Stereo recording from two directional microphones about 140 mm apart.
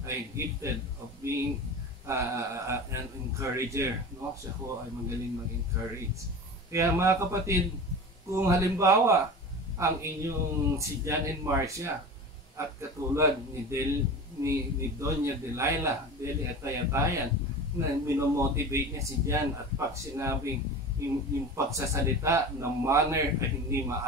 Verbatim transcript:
ay gifted of being uh, an encourager, no? Siya ho ay magaling mag-encourage. Kaya mga kapatid, kung halimbawa ang inyong si John and Marcia at katulad ni, Del, ni, ni Doña Delilah, Deli at Tayatayan, na minomotivate niya si John at pag sinabing yung, yung pagsasalita ng manner ay hindi maayos,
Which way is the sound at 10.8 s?
20° right (ahead or behind).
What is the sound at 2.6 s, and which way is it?
A man's voice, 20° right (ahead or behind).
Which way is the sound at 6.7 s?
20° right (ahead or behind).